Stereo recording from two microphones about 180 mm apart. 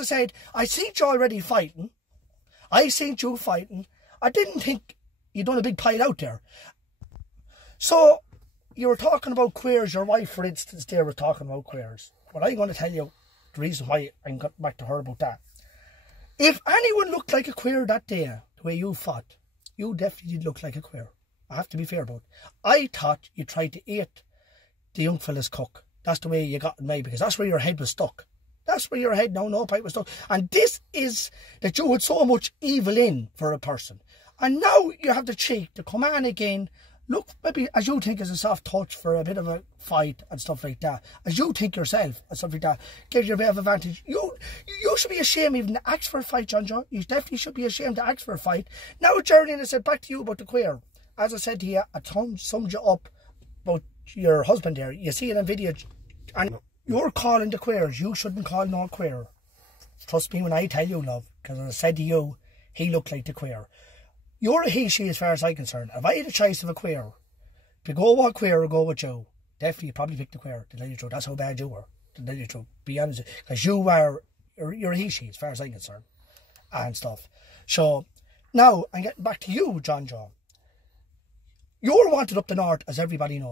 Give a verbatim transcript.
said, I seen you already fighting. I seen you fighting. I didn't think you'd done a big pile out there. So, you were talking about queers. Your wife, for instance, there was talking about queers. But I'm going to tell you the reason why I'm got back to her about that. If anyone looked like a queer that day, the way you fought, you definitely did look like a queer. I have to be fair about it. I thought you tried to eat the young fella's cook. That's the way you got in me, because that's where your head was stuck. That's where your head, no, no pipe was stuck. And this is that you had so much evil in for a person. And now you have the cheek to come on again, look, maybe as you think is a soft touch for a bit of a fight and stuff like that. As you think yourself and stuff like that, gives you a bit of advantage. You you should be ashamed even to ask for a fight, John John. You definitely should be ashamed to ask for a fight. Now, Jerry, I said back to you about the queer. As I said to you, I summed you up about your husband there. You see it on video, and you're calling the queers. You shouldn't call no queer. Trust me when I tell you, love, because as I said to you, he looked like the queer. You're a he, she as far as I'm concerned. If I had a choice of a queer, to go with queer or go with you, definitely you'd probably pick the queer, to tell you the truth. That's how bad you were, to tell you the truth. Be honest, because you were, you're, you're a he, she as far as I'm concerned, and stuff. So, now, I'm getting back to you, John John. You're wanted up the north, as everybody knows.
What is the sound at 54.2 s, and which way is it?
Speech, 25° left (ahead or behind).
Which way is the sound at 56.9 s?
15° left (ahead or behind).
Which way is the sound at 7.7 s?
15° left (ahead or behind).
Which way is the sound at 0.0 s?
20° left (ahead or behind).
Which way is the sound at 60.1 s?
20° left (ahead or behind).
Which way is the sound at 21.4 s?
20° left (ahead or behind).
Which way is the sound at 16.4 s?
20° left (ahead or behind).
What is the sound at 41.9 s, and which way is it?
Speech, 20° left (ahead or behind).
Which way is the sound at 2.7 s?
20° left (ahead or behind).